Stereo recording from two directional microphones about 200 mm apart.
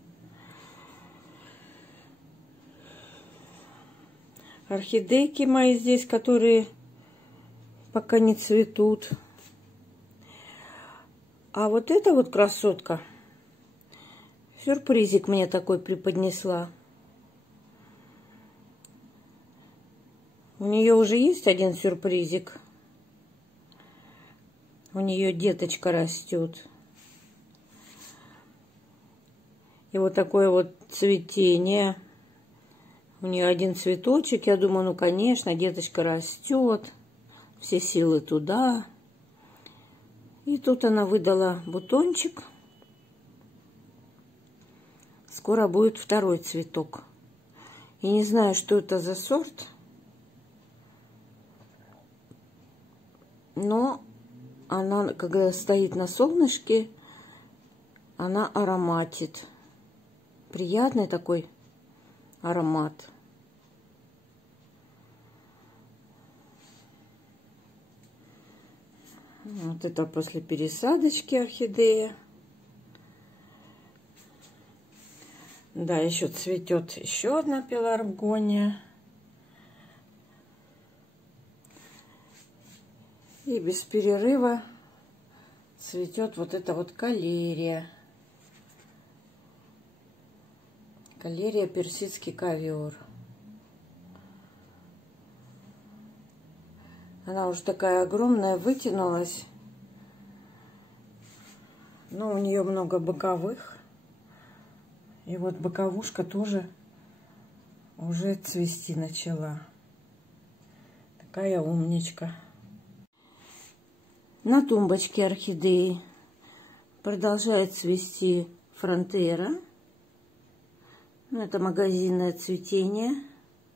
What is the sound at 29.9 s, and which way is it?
Speech, 10° left (ahead or behind).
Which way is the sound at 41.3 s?
10° left (ahead or behind).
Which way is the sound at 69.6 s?
15° left (ahead or behind).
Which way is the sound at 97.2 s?
20° left (ahead or behind).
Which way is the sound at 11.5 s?
10° left (ahead or behind).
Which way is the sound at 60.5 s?
15° left (ahead or behind).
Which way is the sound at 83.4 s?
15° left (ahead or behind).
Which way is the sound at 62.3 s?
15° left (ahead or behind).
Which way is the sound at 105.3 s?
10° left (ahead or behind).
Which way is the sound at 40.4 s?
15° left (ahead or behind).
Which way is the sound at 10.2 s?
15° left (ahead or behind).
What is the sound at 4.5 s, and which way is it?
Speech, 10° left (ahead or behind).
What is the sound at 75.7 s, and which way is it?
Speech, 10° left (ahead or behind).